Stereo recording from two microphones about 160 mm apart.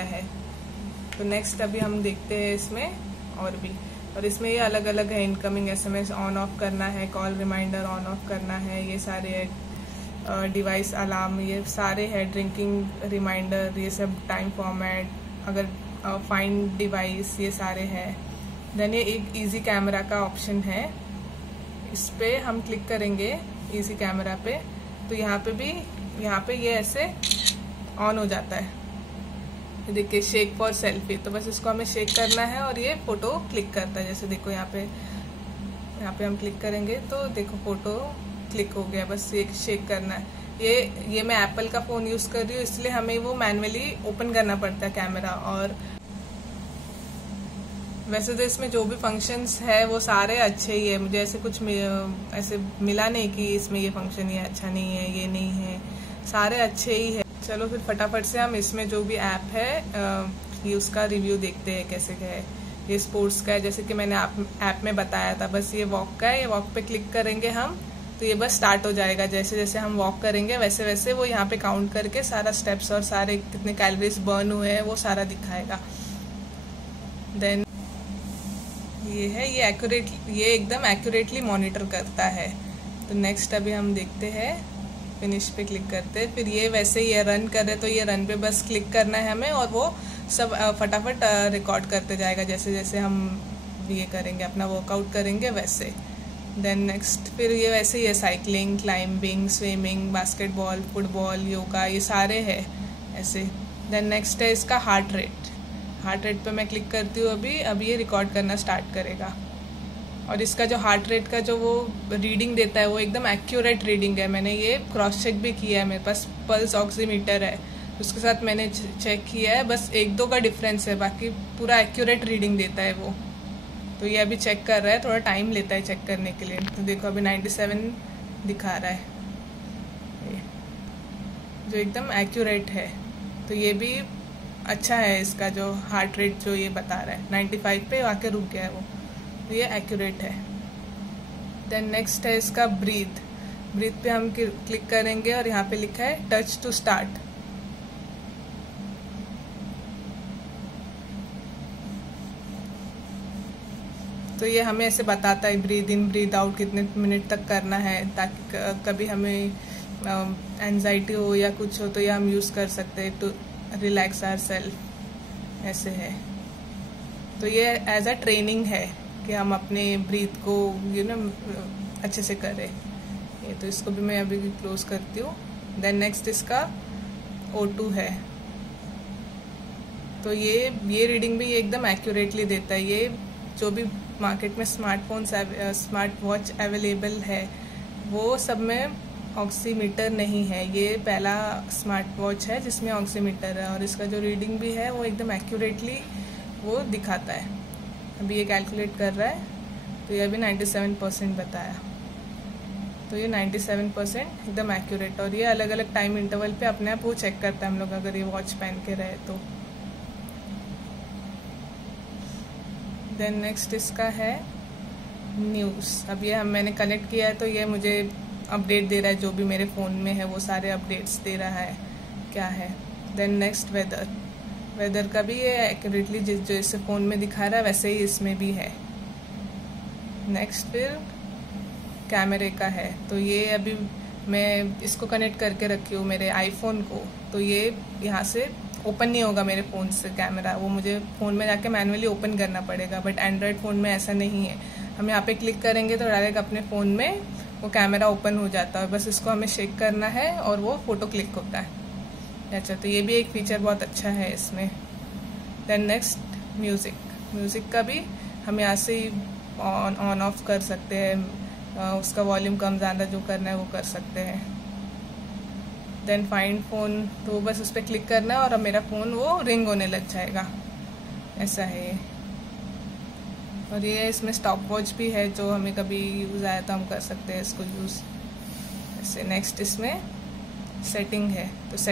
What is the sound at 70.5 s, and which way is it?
A woman's voice, 15° left (ahead or behind).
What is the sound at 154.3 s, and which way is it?
Speech, 20° left (ahead or behind).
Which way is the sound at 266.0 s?
15° left (ahead or behind).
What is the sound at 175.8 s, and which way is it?
Speech, 20° left (ahead or behind).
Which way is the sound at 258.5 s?
15° left (ahead or behind).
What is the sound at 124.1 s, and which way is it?
A woman's voice, 20° left (ahead or behind).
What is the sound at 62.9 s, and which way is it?
A woman's voice, 10° left (ahead or behind).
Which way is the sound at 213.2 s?
20° left (ahead or behind).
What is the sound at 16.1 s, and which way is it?
A woman's voice, 10° left (ahead or behind).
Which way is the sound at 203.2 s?
20° left (ahead or behind).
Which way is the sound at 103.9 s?
20° left (ahead or behind).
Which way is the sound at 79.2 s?
10° left (ahead or behind).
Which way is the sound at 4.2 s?
10° left (ahead or behind).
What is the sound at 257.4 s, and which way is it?
Speech, 15° left (ahead or behind).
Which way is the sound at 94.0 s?
10° left (ahead or behind).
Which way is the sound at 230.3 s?
20° left (ahead or behind).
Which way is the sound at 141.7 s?
20° left (ahead or behind).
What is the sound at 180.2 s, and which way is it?
Speech, 20° left (ahead or behind).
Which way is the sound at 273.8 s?
15° left (ahead or behind).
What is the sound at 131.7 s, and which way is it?
Speech, 20° left (ahead or behind).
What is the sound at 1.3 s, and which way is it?
A woman's voice, 15° left (ahead or behind).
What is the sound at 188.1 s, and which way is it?
A woman's voice, 20° left (ahead or behind).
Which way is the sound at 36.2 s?
10° left (ahead or behind).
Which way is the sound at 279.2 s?
15° left (ahead or behind).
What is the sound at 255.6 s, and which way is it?
Speech, 15° left (ahead or behind).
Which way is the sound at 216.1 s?
20° left (ahead or behind).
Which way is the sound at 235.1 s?
20° left (ahead or behind).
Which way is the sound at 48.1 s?
10° left (ahead or behind).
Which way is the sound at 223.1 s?
20° left (ahead or behind).